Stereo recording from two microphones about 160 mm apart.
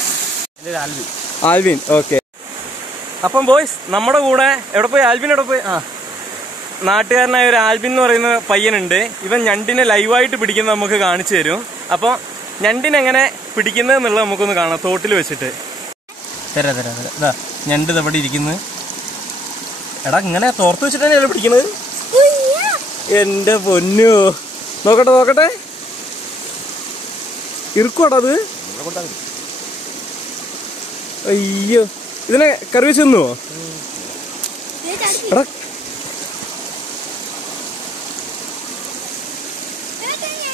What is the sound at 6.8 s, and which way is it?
Speech, centre (ahead or behind).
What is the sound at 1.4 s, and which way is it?
Speech, 10° left (ahead or behind).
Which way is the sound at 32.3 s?
20° left (ahead or behind).